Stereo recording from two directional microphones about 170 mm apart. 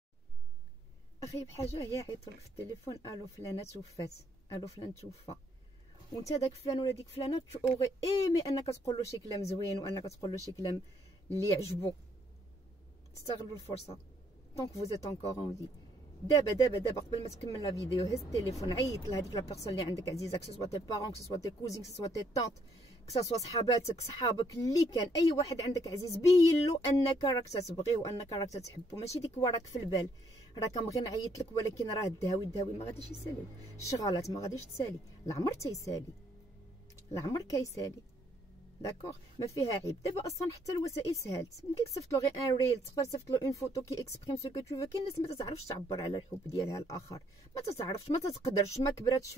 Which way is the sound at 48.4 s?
20° left (ahead or behind).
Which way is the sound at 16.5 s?
20° left (ahead or behind).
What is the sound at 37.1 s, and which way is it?
Speech, 20° left (ahead or behind).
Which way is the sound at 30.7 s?
20° left (ahead or behind).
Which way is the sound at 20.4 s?
40° left (ahead or behind).